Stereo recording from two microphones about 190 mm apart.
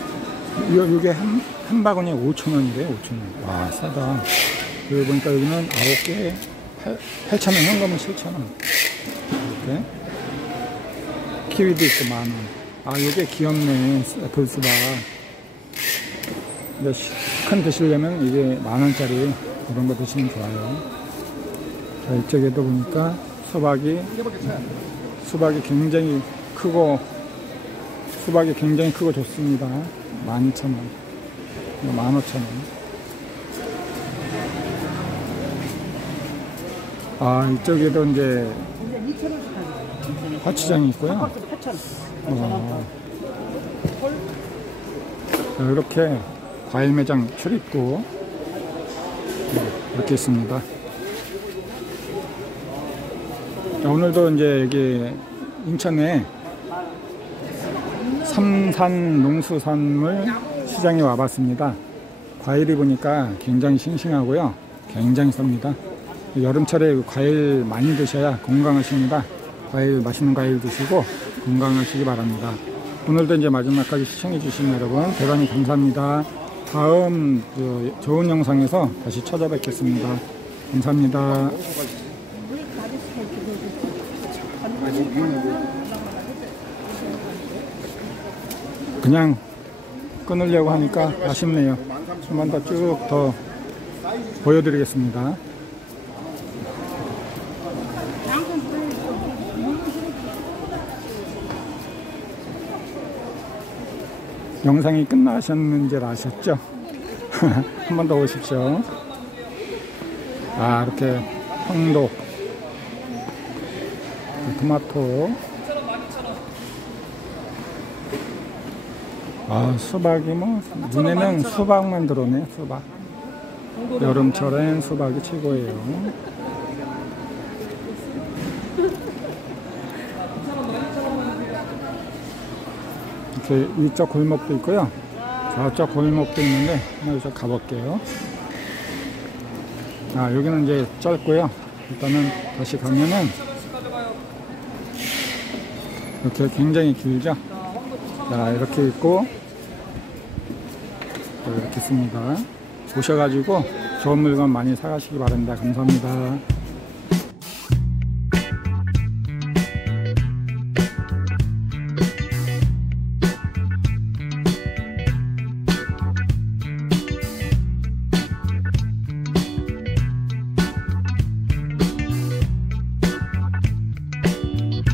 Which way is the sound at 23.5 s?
10° right (ahead or behind).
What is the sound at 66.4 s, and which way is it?
Speech, centre (ahead or behind).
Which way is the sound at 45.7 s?
10° left (ahead or behind).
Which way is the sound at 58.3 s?
Centre (ahead or behind).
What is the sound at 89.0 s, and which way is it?
Speech, 10° left (ahead or behind).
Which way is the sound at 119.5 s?
Centre (ahead or behind).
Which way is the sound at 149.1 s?
15° left (ahead or behind).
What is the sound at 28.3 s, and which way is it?
Speech, 5° left (ahead or behind).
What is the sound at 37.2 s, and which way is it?
Speech, 10° right (ahead or behind).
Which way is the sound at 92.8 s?
Centre (ahead or behind).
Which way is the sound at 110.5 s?
5° left (ahead or behind).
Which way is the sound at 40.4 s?
30° left (ahead or behind).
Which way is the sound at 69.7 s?
20° right (ahead or behind).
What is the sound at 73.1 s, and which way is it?
Speech, 10° left (ahead or behind).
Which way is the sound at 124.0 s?
5° left (ahead or behind).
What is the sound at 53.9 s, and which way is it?
Speech, 10° right (ahead or behind).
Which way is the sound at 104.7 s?
10° left (ahead or behind).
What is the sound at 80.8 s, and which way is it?
Speech, centre (ahead or behind).